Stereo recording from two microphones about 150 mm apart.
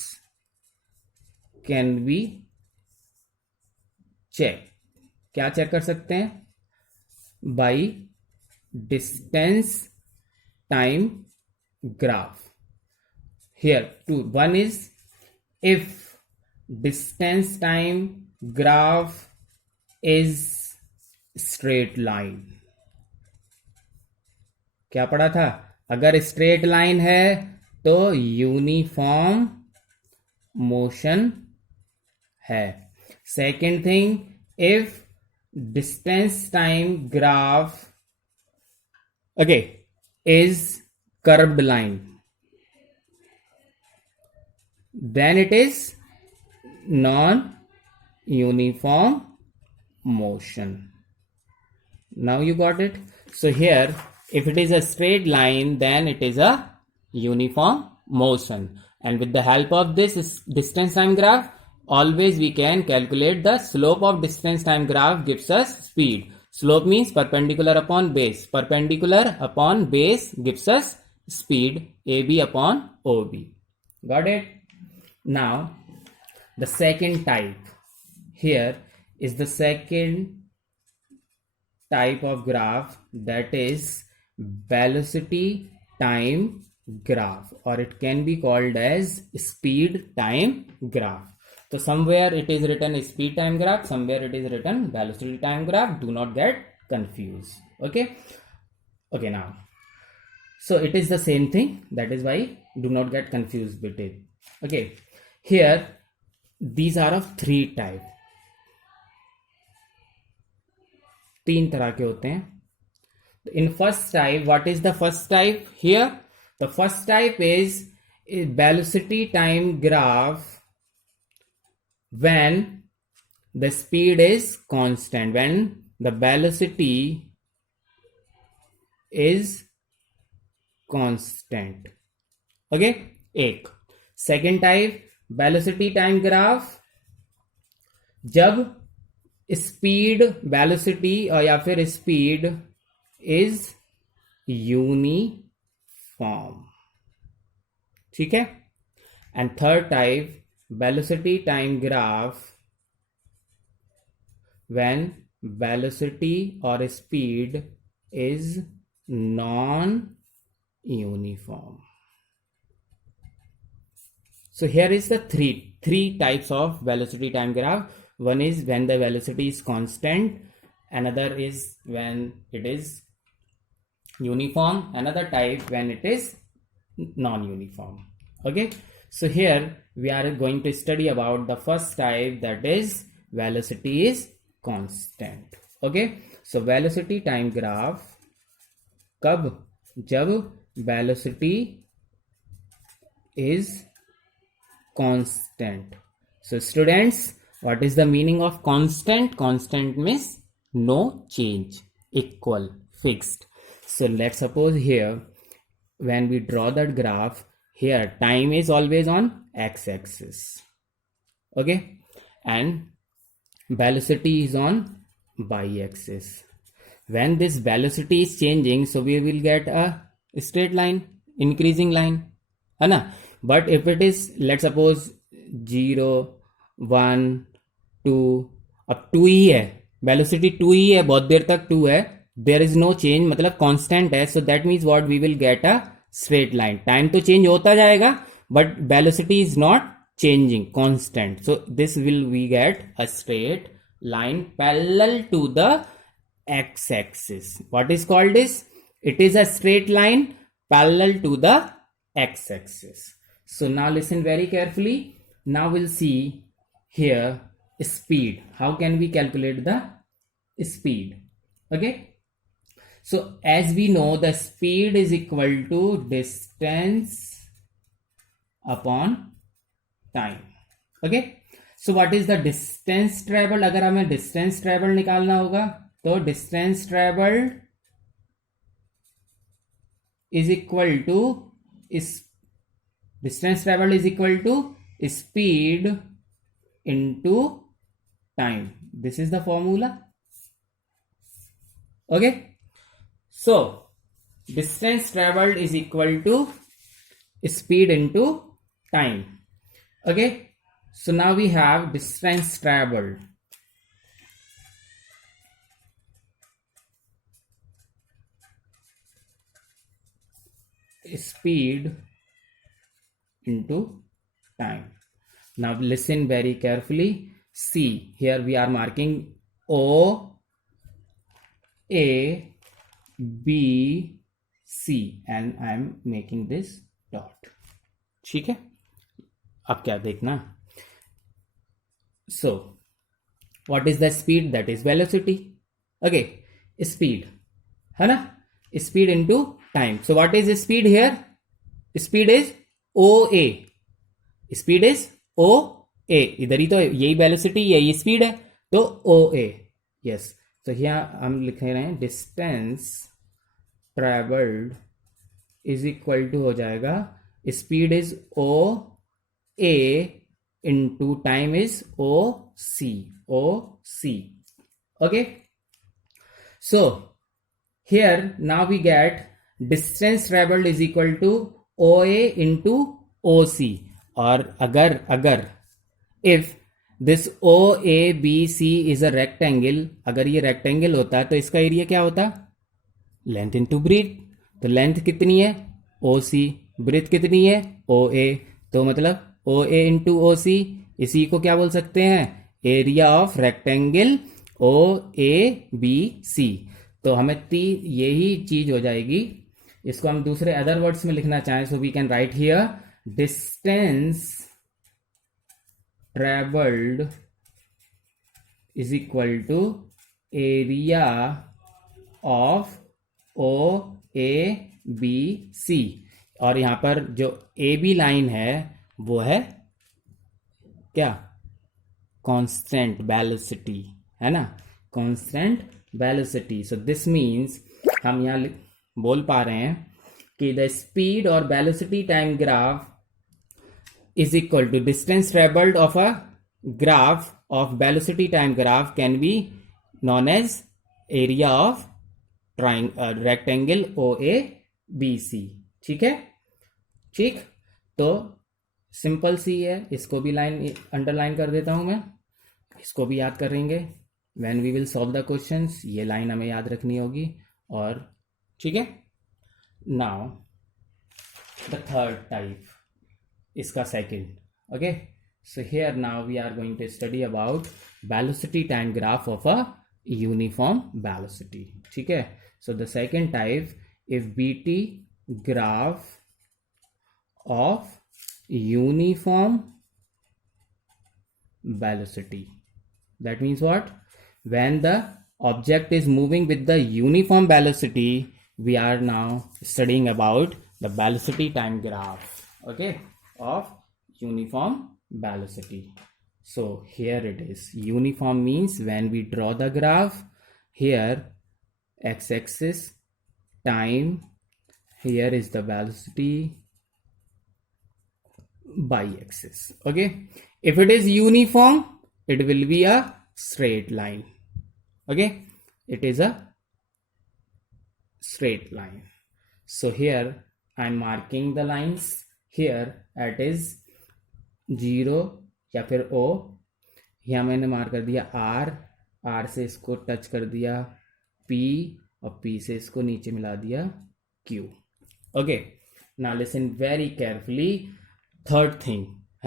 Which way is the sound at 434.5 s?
65° right (ahead or behind).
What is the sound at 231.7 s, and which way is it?
Speech, 60° right (ahead or behind).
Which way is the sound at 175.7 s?
65° right (ahead or behind).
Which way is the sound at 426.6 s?
75° right (ahead or behind).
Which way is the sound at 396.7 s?
80° right.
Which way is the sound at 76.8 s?
70° right (ahead or behind).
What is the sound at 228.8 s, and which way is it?
Speech, 65° right (ahead or behind).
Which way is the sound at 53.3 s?
75° right (ahead or behind).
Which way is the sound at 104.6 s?
70° right (ahead or behind).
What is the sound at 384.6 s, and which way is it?
Speech, 65° right (ahead or behind).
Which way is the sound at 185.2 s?
90° right.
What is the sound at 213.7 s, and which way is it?
Speech, 65° right (ahead or behind).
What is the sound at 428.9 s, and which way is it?
Speech, 45° right (ahead or behind).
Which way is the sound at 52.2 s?
90° right.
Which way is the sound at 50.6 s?
65° right (ahead or behind).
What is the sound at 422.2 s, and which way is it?
Speech, 55° right (ahead or behind).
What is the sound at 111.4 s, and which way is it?
Speech, 65° right (ahead or behind).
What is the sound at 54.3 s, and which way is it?
A woman's voice, 55° right (ahead or behind).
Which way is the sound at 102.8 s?
80° right.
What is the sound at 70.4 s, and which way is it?
Speech, 40° right (ahead or behind).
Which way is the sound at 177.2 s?
55° right (ahead or behind).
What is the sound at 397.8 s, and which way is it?
Speech, 85° right.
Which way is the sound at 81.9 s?
85° right.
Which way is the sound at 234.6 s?
60° right (ahead or behind).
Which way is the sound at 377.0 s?
70° right (ahead or behind).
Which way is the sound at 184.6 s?
80° right.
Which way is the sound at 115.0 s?
45° right (ahead or behind).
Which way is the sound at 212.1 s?
45° right (ahead or behind).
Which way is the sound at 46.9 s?
70° right (ahead or behind).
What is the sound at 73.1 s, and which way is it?
Speech, 55° right (ahead or behind).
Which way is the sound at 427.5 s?
70° right (ahead or behind).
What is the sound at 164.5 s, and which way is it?
Speech, 60° right (ahead or behind).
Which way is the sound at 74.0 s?
70° right (ahead or behind).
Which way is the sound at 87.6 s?
80° right.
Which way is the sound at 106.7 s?
65° right (ahead or behind).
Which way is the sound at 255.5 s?
75° right (ahead or behind).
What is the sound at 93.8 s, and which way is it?
Speech, 45° right (ahead or behind).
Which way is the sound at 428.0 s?
75° right (ahead or behind).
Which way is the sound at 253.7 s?
75° right (ahead or behind).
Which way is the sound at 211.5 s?
70° right (ahead or behind).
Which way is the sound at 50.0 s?
90° right.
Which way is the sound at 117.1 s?
65° right (ahead or behind).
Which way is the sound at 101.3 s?
65° right (ahead or behind).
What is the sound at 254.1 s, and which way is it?
Speech, 90° right.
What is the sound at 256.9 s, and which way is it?
Speech, 70° right (ahead or behind).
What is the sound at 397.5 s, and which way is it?
Speech, 75° right (ahead or behind).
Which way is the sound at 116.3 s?
55° right (ahead or behind).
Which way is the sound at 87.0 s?
70° right (ahead or behind).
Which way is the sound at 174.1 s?
50° right (ahead or behind).